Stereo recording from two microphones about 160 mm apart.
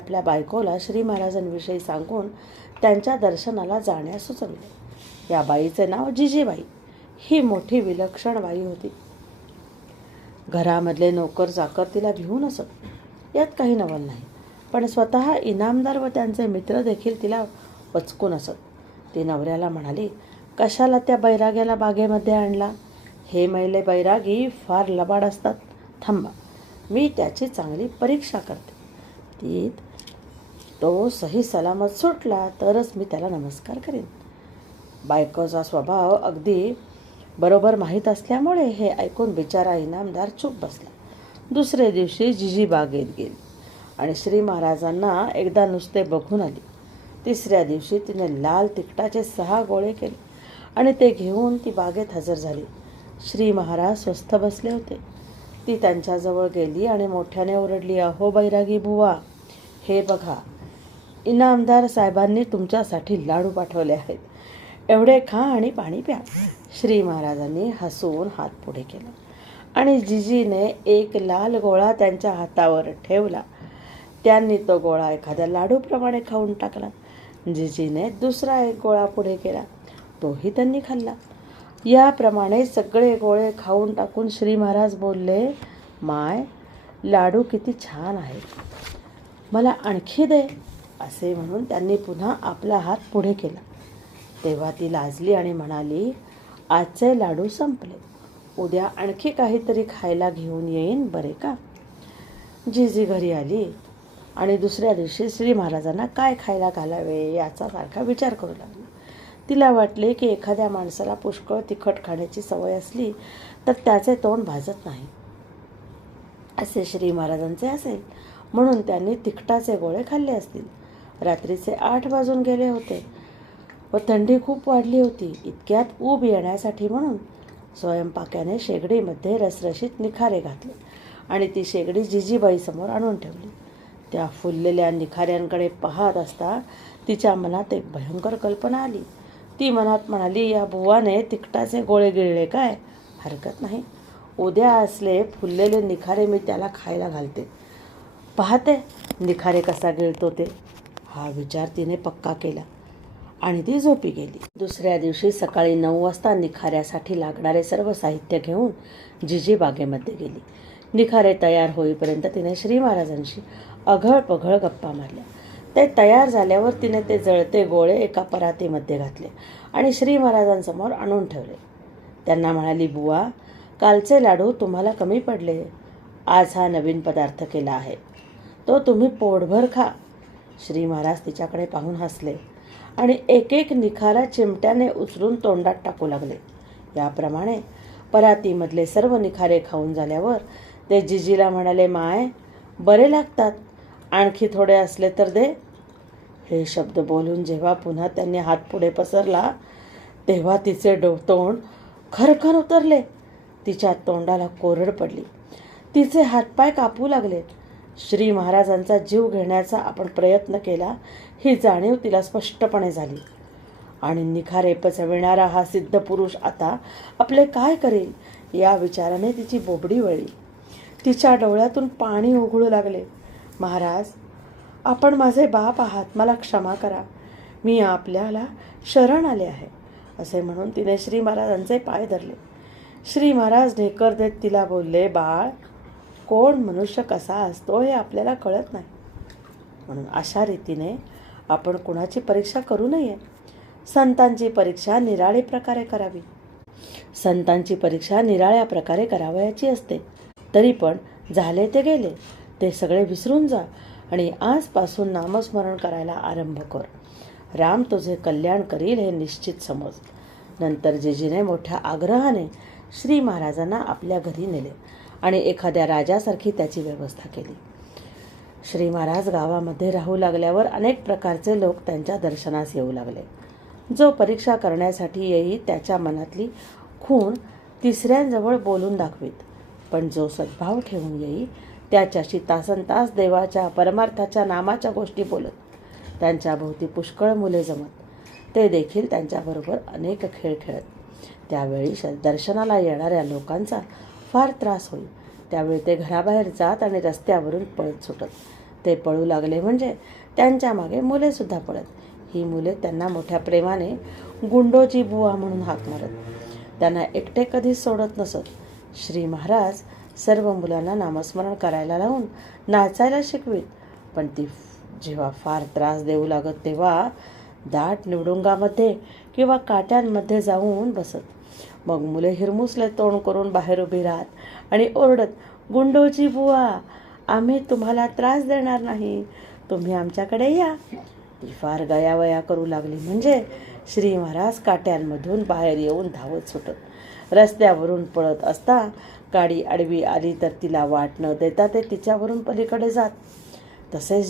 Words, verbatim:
आपल्या बायकोला श्री महाराजांविषयी सांगून त्यांच्या दर्शनाला जाण्यास सुचवले. या बाईचे नाव जिजीबाई. ही मोठी विलक्षण बाई होती. घरामधले नोकर चाकर तिला भिवून असत, यात काही नवल नाही. पण स्वतः इनामदार व त्यांचे मित्र देखील तिला वचकून असत. ती नवऱ्याला म्हणाली, कशाला त्या बैराग्याला बागेमध्ये आणला? हे मैले बैरागी फार लबाड असतात. थांबा, मी त्याची चांगली परीक्षा करते. ती तो सही सलामत सुटला तरच मी त्याला नमस्कार करेन. बायकोचा स्वभाव अगदी बरोबर माहीत असल्यामुळे हे ऐकून बिचारा इनामदार चूप बसला. दुसरे दिवशी जिजी बागेत गेली आणि श्री महाराजांना एकदा नुसते बघून आली. तिसऱ्या दिवशी तिने लाल तिखटाचे सहा गोळे केले आणि ते घेऊन ती बागेत हजर झाली. श्री महाराज स्वस्थ बसले होते. ती त्यांच्याजवळ गेली आणि मोठ्याने ओरडली, अहो बैरागी बुवा, हे बघा, इनामदार साहेबांनी तुमच्यासाठी लाडू पाठवले आहेत. एवढे खा आणि पाणी प्या. श्री महाराजांनी हसून हात पुढे केला आणि जिजीने एक लाल गोळा त्यांच्या हातावर ठेवला. त्यांनी तो गोळा एखाद्या लाडूप्रमाणे खाऊन टाकला. जिजीने दुसरा एक गोळा पुढे केला, तोही त्यांनी खाल्ला. याप्रमाणे सगळे गोळे खाऊन टाकून श्री महाराज बोलले, माय, लाडू किती छान आहेत, मला आणखी दे. असे म्हणून त्यांनी पुन्हा आपला हात पुढे केला. तेव्हा ती लाजली आणि म्हणाली, आजचे लाडू संपले, उद्या आणखी काहीतरी खायला घेऊन येईन बरे का. जिजी घरी आली आणि दुसऱ्या दिवशी श्री महाराजांना काय खायला घालावे याचा सारखा विचार करू लागली. तिला वाटले की एखाद्या माणसाला पुष्कळ तिखट खाण्याची सवय असली तर त्याचे तोंड भाजत नाही, असे श्री महाराजांचे असेल, म्हणून त्यांनी तिखटाचे गोळे खाल्ले असतील. रात्रीचे आठ वाजून गेले होते व थंडी खूप वाढली होती. इतक्यात ऊब येण्यासाठी म्हणून स्वयंपाक्याने शेगडीमध्ये रसरशीत निखारे घातले आणि ती शेगडी जिजीबाईसमोर आणून ठेवली. त्या फुललेल्या निखाऱ्यांकडे पाहत असता तिच्या मनात एक भयंकर कल्पना आली. ती मनात म्हणाली, या बुवाने तिखटाचे गोळे गिळले काय? हरकत नाही, उद्या असले फुललेले निखारे मी त्याला खायला घालते, पाहते निखारे कसा गिळतो ते. हा विचार तिने पक्का केला आणि ती झोपी गेली. दुसऱ्या दिवशी सकाळी नऊ वाजता निखाऱ्यासाठी लागणारे सर्व साहित्य घेऊन जिजी बागेमध्ये गेली. निखारे तयार होईपर्यंत तिने श्री महाराजांशी अघळ पघळ गप्पा मारल्या. ते तयार झाल्यावर तिने ते जळते गोळे एका परातीमध्ये घातले आणि श्री महाराजांसमोर आणून ठेवले. त्यांना म्हणाली, बुवा, कालचे लाडू तुम्हाला कमी पडले, आज हा नवीन पदार्थ केला आहे, तो तुम्ही पोटभर खा. श्री महाराज तिच्याकडे पाहून हसले आणि एक एक निखारा चिमट्याने उचलून तोंडात टाकू लागले. याप्रमाणे परातीमधले सर्व निखारे खाऊन झाल्यावर ते जिजीला म्हणाले, माय बरे लागतात, आणखी थोडे असले तर दे. हे शब्द बोलून जेव्हा पुन्हा त्यांनी हात पुढे पसरला तेव्हा तिचे डो तोंड खरखर उतरले. तिच्या तोंडाला कोरड पडली. तिचे हातपाय कापू लागले. श्री महाराजांचा जीव घेण्याचा आपण प्रयत्न केला ही जाणीव तिला स्पष्टपणे झाली. आणि निखारे पचविणारा हा सिद्ध पुरुष आता आपले काय करेल या विचाराने तिची बोबडी वळली. तिच्या डोळ्यातून पाणी उघळू लागले. महाराज, आपण माझे बाप आहात, मला क्षमा करा, मी आपल्याला शरण आले आहे, असे म्हणून तिने श्री महाराजांचे पाय धरले. श्री महाराज ढेकर देत तिला बोलले, बाळ, कोण मनुष्य कसा असतो हे आपल्याला कळत नाही, म्हणून अशा रीतीने आपण कुणाची परीक्षा करू नये. संतांची परीक्षा निराळी प्रकारे करावी. संतांची परीक्षा निराळ्या प्रकारे करावयाची असते. तरी पण झाले ते गेले, ते सगळे विसरून जा आणि आजपासून नामस्मरण करायला आरंभ कर. राम तुझे कल्याण करील हे निश्चित समज. नंतर जिजीने मोठ्या आग्रहाने श्री महाराजांना आपल्या घरी नेले आणि एखाद्या राजासारखी त्याची व्यवस्था केली. श्री महाराज गावामध्ये राहू लागल्यावर अनेक प्रकारचे लोक त्यांच्या दर्शनास येऊ लागले. जो परीक्षा करण्यासाठी येई त्याच्या मनातली खूण तिसऱ्यांजवळ बोलून दाखवीत, पण जो सद्भाव ठेवून येई त्याच्याशी तासनतास देवाच्या परमार्थाच्या नामाच्या गोष्टी बोलत. त्यांच्या भोवती पुष्कळ मुले जमत. ते देखील त्यांच्याबरोबर अनेक खेळ खेळत. त्यावेळी दर्शनाला येणाऱ्या लोकांचा फार त्रास होई. त्यावेळी ते घराबाहेर जात आणि रस्त्यावरून पळत सुटत. ते पळू लागले म्हणजे त्यांच्या मागे मुलेसुद्धा पळत. ही मुले त्यांना मोठ्या प्रेमाने गुंडोजी बुवा म्हणून हाक मारत. त्यांना एकटे कधीच सोडत नसत. श्री महाराज सर्व मुलांना नामस्मरण करायला लावून नाचायला शिकवीत. पण ती जेव्हा फार त्रास देऊ लागत तेव्हा दाट निवडुंगामध्ये किंवा काट्यांमध्ये जाऊन बसत. मग मुले हिरमुसले तोंड करून बाहेर उभी राहत आणि ओरडत, गुंडोजी बुवा, आम्ही तुम्हाला त्रास देणार नाही, तुम्ही आमच्याकडे या. ती फार गयावया करू लागली म्हणजे श्री महाराज काट्यांमधून बाहेर येऊन धावत सुटत. रस्त्यावरून पळत असता गाडी आडवी आली तर तिला वाट न देता ते तिच्यावरून पलीकडे जात. तसेच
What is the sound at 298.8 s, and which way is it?
A woman's voice, 30° right (ahead or behind).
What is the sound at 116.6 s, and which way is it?
A woman's voice, 35° right (ahead or behind).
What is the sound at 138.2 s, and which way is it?
A woman's voice, 35° right (ahead or behind).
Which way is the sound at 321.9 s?
35° right (ahead or behind).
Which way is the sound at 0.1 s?
35° right (ahead or behind).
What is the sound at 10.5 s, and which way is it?
Speech, 30° right (ahead or behind).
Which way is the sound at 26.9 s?
40° right (ahead or behind).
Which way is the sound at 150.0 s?
35° right (ahead or behind).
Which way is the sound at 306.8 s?
40° right (ahead or behind).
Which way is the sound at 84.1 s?
30° right (ahead or behind).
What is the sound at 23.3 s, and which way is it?
A woman's voice, 40° right (ahead or behind).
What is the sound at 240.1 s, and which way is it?
A woman's voice, 45° right (ahead or behind).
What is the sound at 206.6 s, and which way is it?
A woman's voice, 35° right (ahead or behind).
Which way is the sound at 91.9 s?
40° right (ahead or behind).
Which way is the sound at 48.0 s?
35° right (ahead or behind).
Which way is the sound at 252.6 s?
35° right (ahead or behind).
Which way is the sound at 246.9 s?
35° right (ahead or behind).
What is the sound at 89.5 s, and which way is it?
A woman's voice, 30° right (ahead or behind).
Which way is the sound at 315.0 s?
35° right (ahead or behind).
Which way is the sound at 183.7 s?
35° right (ahead or behind).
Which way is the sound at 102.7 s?
35° right (ahead or behind).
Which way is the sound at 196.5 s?
40° right (ahead or behind).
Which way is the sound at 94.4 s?
40° right (ahead or behind).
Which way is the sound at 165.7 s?
35° right (ahead or behind).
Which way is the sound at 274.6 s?
35° right (ahead or behind).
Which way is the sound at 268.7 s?
35° right (ahead or behind).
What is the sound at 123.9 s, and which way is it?
A woman's voice, 35° right (ahead or behind).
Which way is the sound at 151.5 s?
30° right (ahead or behind).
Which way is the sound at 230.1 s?
45° right (ahead or behind).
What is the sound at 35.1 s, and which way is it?
A woman's voice, 40° right (ahead or behind).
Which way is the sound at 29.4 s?
30° right (ahead or behind).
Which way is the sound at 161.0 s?
30° right (ahead or behind).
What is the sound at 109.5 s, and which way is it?
A woman's voice, 25° right (ahead or behind).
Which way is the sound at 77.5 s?
30° right (ahead or behind).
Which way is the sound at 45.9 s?
35° right (ahead or behind).